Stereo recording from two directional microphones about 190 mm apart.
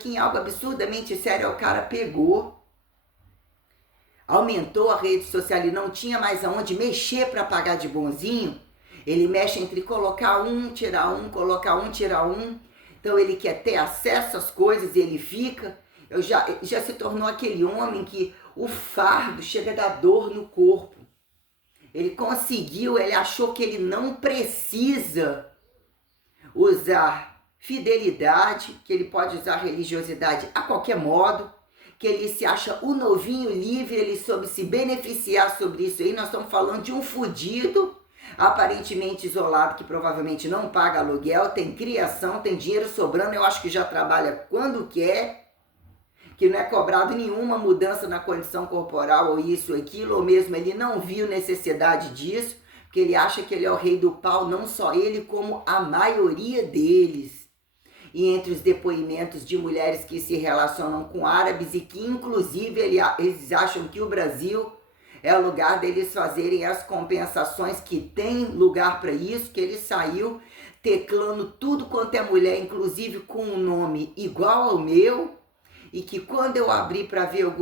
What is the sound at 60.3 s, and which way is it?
Speech, 55° right (ahead or behind).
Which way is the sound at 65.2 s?
60° right (ahead or behind).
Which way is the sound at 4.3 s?
55° right (ahead or behind).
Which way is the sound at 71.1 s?
60° right (ahead or behind).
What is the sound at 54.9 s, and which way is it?
Speech, 55° right (ahead or behind).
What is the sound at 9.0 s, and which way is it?
Speech, 55° right (ahead or behind).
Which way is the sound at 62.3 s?
55° right (ahead or behind).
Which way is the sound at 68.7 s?
60° right (ahead or behind).